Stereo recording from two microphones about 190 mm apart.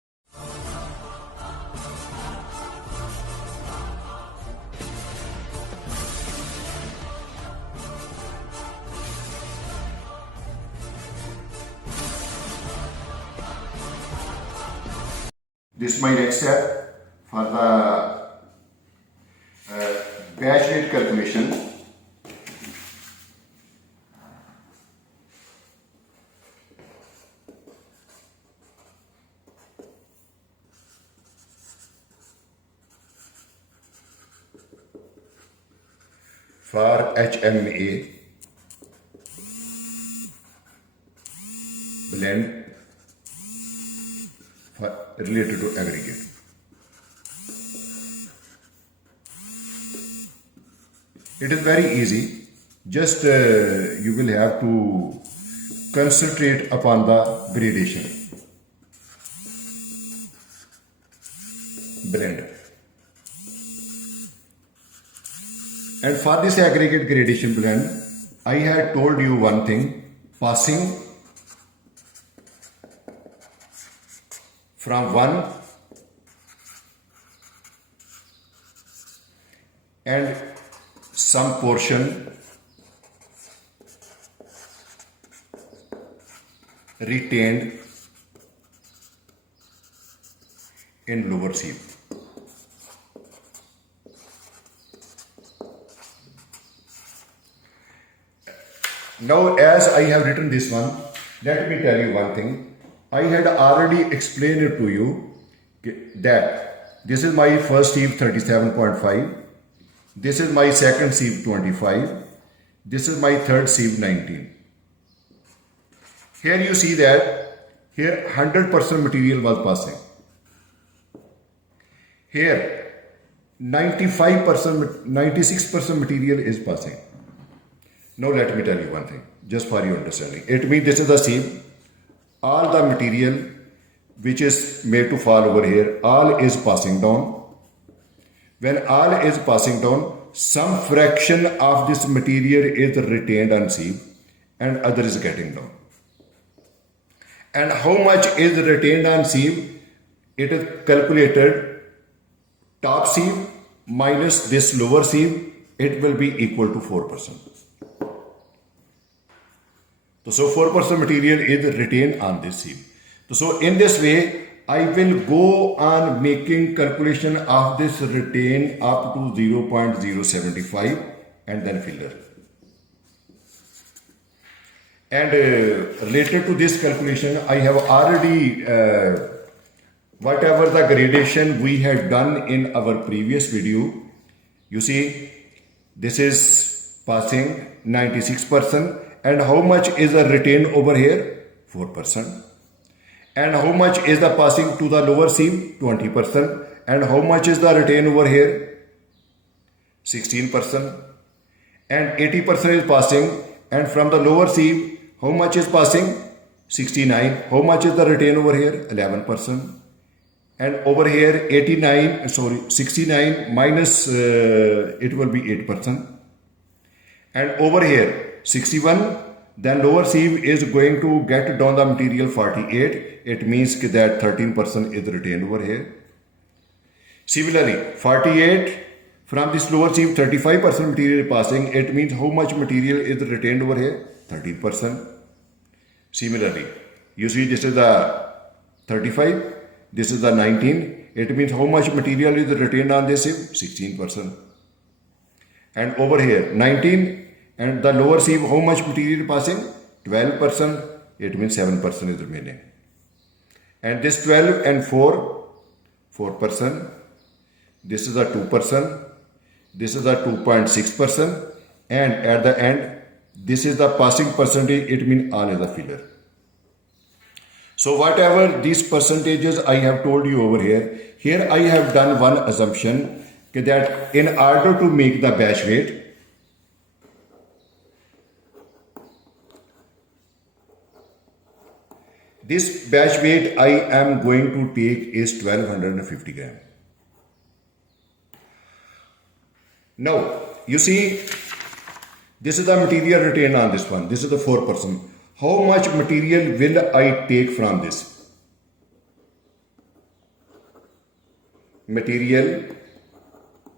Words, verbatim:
This is my next step for the uh, batch rate calculation. For H M A blend related to aggregate. It is very easy. Just uh, you will have to concentrate upon the gradation. Blend. And for this aggregate gradation blend, I had told you one thing, passing from one and some portion retained in lower sieve. Now, as I have written this one, let me tell you one thing. I had already explained it to you that this is my first sieve thirty-seven point five, this is my second sieve twenty-five, this is my third sieve nineteen. Here you see that here one hundred percent material was passing. Here ninety-five percent, ninety-six percent material is passing. Now let me tell you one thing, just for your understanding. It means this is the sieve. All the material which is made to fall over here, all is passing down. When all is passing down, some fraction of this material is retained on sieve and other is getting down. And how much is retained on sieve? It is calculated top sieve minus this lower sieve, it will be equal to four percent. So four percent material is retained on this seam. So in this way, I will go on making calculation of this retain up to zero point zero seven five and then filler. And uh, related to this calculation, I have already, uh, whatever the gradation we had done in our previous video, you see, this is passing ninety-six percent. And how much is the retain over here? four percent. And how much is the passing to the lower seam? twenty percent. And how much is the retain over here? sixteen percent. And eighty percent is passing. And from the lower seam, how much is passing? sixty-nine. How much is the retain over here? eleven percent. And over here, eighty-nine, sorry, sixty-nine minus, uh, it will be eight percent. And over here, sixty-one, then lower seam is going to get down the material forty-eight. It means that thirteen percent is retained over here. Similarly, forty-eight, from this lower seam, thirty-five percent material is passing. It means how much material is retained over here? thirteen percent. Similarly, you see this is the thirty-five, this is the nineteen. It means how much material is retained on this seam? sixteen percent. And over here, nineteen, and the lower seam, how much material is passing? twelve percent. It means seven percent is remaining. And this twelve and four, four percent. This is a two percent. This is a two point six percent. And at the end, this is the passing percentage. It means all is a filler. So whatever these percentages I have told you over here, here I have done one assumption that in order to make the batch weight, this batch weight I am going to take is twelve fifty gram. Now, you see, this is the material retained on this one. This is the four percent. How much material will I take from this? Material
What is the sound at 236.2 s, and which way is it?
A man's voice, 50° right (ahead or behind).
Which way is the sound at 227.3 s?
45° right (ahead or behind).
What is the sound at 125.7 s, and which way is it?
A man's voice, 60° right (ahead or behind).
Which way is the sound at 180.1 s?
50° right (ahead or behind).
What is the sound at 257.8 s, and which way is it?
A man's voice, 45° right (ahead or behind).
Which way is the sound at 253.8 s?
45° right (ahead or behind).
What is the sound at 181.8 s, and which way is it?
Speech, 40° right (ahead or behind).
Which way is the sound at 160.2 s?
45° right (ahead or behind).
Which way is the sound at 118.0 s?
55° right (ahead or behind).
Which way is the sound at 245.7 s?
45° right (ahead or behind).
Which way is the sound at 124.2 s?
50° right (ahead or behind).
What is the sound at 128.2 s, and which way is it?
A man's voice, 55° right (ahead or behind).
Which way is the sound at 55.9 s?
55° right (ahead or behind).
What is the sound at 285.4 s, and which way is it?
A man's voice, 50° right (ahead or behind).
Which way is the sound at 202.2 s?
45° right (ahead or behind).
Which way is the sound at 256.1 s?
40° right (ahead or behind).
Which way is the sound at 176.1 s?
45° right (ahead or behind).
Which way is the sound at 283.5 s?
45° right (ahead or behind).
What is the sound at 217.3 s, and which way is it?
A man's voice, 45° right (ahead or behind).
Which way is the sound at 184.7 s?
50° right (ahead or behind).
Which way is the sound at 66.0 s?
55° right (ahead or behind).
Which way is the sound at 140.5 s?
50° right (ahead or behind).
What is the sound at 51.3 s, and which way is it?
Speech, 55° right (ahead or behind).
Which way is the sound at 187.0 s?
45° right (ahead or behind).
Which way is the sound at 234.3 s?
45° right (ahead or behind).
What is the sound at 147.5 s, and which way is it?
A man's voice, 50° right (ahead or behind).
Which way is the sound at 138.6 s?
50° right (ahead or behind).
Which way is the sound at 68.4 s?
55° right (ahead or behind).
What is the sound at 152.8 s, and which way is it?
A man's voice, 45° right (ahead or behind).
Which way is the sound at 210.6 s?
45° right (ahead or behind).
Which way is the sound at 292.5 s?
50° right (ahead or behind).